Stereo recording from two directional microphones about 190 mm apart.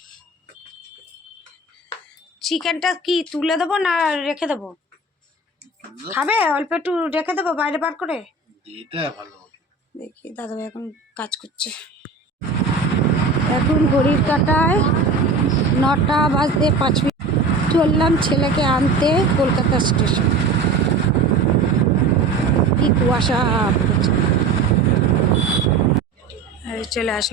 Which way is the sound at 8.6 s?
30° right (ahead or behind).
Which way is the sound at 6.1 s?
10° right (ahead or behind).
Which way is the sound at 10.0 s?
10° left (ahead or behind).